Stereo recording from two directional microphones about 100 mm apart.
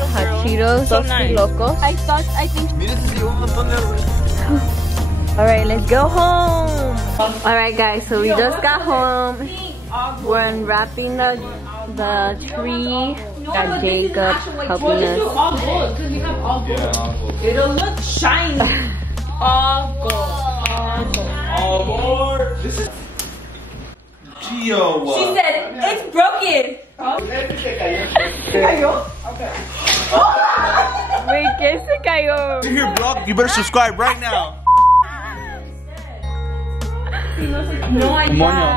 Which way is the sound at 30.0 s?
20° right (ahead or behind).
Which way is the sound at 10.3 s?
25° right (ahead or behind).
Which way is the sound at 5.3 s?
Centre (ahead or behind).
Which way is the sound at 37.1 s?
15° right (ahead or behind).